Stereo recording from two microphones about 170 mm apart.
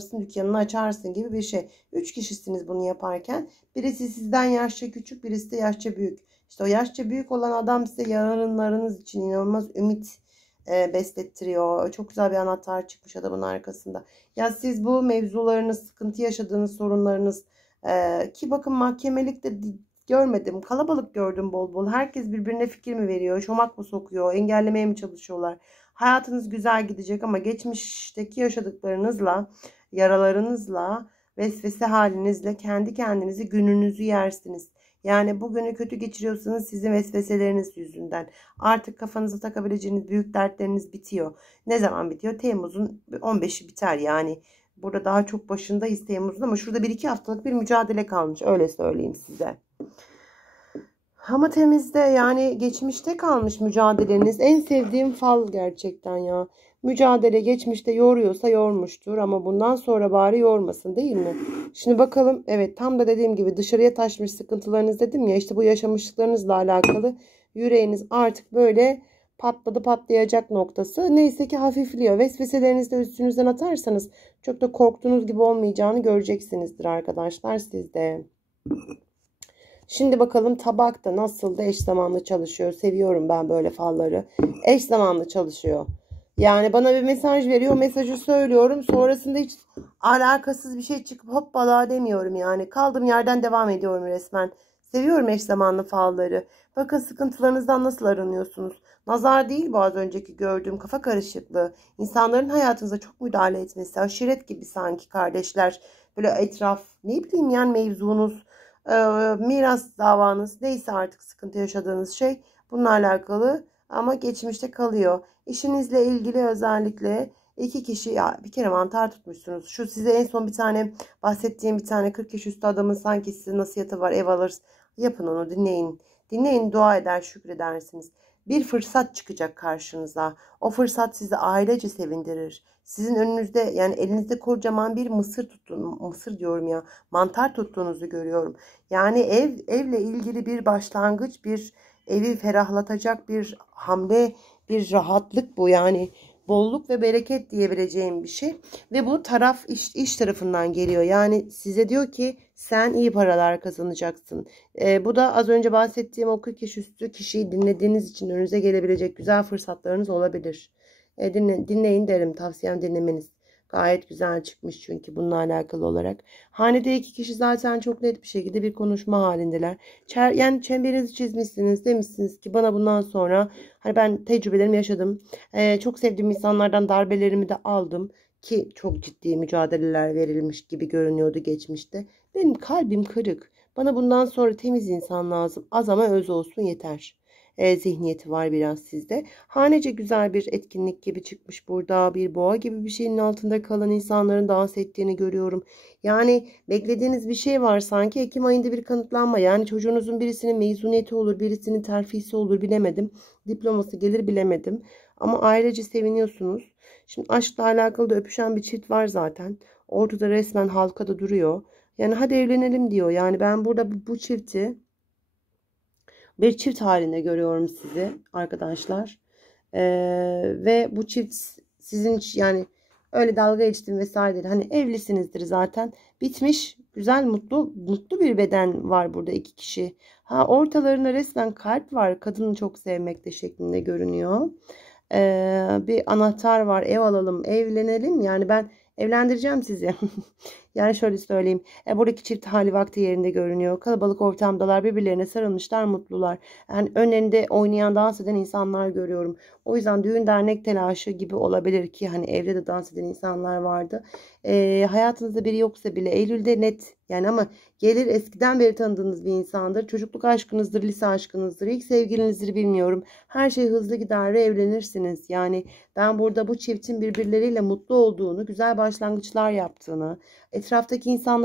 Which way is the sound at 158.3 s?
20° left (ahead or behind).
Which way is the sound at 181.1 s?
15° left (ahead or behind).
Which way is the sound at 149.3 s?
15° right (ahead or behind).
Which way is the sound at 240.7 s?
15° left (ahead or behind).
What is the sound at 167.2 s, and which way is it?
Speech, 20° left (ahead or behind).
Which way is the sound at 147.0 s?
10° right (ahead or behind).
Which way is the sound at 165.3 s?
5° left (ahead or behind).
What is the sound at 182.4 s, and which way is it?
A woman's voice, 5° left (ahead or behind).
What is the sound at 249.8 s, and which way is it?
Speech, 20° left (ahead or behind).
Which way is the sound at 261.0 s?
25° left (ahead or behind).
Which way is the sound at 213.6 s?
25° left (ahead or behind).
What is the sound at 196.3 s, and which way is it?
Speech, 20° left (ahead or behind).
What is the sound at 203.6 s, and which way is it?
Speech, 25° left (ahead or behind).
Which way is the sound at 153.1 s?
Centre (ahead or behind).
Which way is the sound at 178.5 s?
20° left (ahead or behind).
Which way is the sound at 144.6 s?
15° left (ahead or behind).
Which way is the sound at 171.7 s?
25° left (ahead or behind).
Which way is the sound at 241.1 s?
5° left (ahead or behind).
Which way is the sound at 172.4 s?
10° left (ahead or behind).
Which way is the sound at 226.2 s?
Centre (ahead or behind).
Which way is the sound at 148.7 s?
35° right (ahead or behind).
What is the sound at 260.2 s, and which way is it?
Speech, 5° left (ahead or behind).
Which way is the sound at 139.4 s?
10° right (ahead or behind).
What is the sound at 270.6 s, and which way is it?
Speech, 20° left (ahead or behind).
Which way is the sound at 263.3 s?
15° left (ahead or behind).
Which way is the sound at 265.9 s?
20° left (ahead or behind).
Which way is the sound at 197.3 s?
5° left (ahead or behind).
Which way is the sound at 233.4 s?
20° left (ahead or behind).